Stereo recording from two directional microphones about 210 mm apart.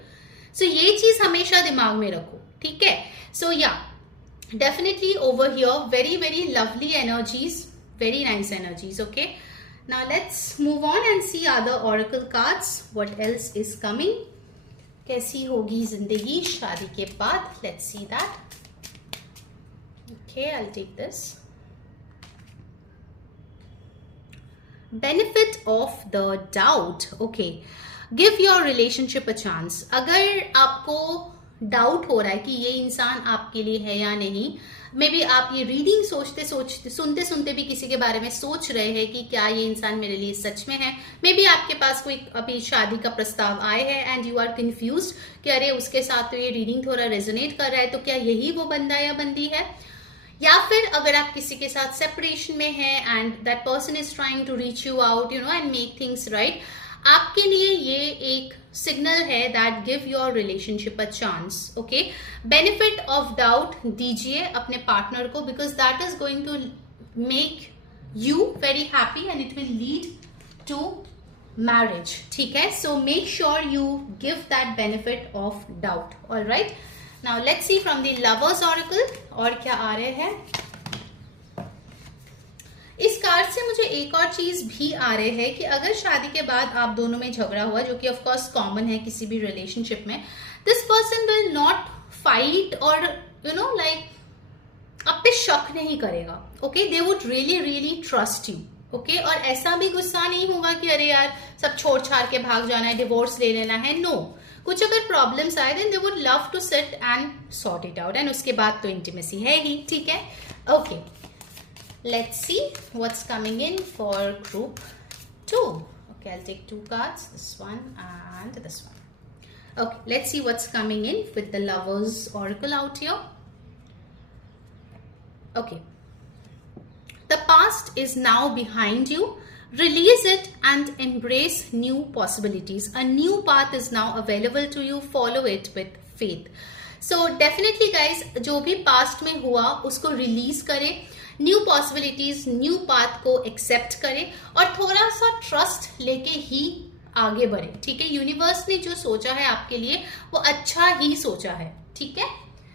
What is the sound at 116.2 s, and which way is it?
A woman's voice, 55° left (ahead or behind).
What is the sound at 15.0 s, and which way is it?
A woman's voice, 55° left (ahead or behind).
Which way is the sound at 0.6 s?
50° left (ahead or behind).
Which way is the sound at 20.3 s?
55° left (ahead or behind).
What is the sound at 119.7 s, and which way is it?
A woman's voice, 45° left (ahead or behind).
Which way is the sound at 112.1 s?
55° left (ahead or behind).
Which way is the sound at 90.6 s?
50° left (ahead or behind).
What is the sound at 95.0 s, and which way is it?
A woman's voice, 55° left (ahead or behind).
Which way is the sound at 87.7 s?
50° left (ahead or behind).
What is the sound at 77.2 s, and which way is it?
A woman's voice, 55° left (ahead or behind).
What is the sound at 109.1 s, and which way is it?
A woman's voice, 55° left (ahead or behind).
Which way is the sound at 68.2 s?
55° left (ahead or behind).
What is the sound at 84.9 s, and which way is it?
A woman's voice, 50° left (ahead or behind).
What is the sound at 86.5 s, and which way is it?
A woman's voice, 50° left (ahead or behind).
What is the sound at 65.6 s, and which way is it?
A woman's voice, 55° left (ahead or behind).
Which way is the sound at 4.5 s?
55° left (ahead or behind).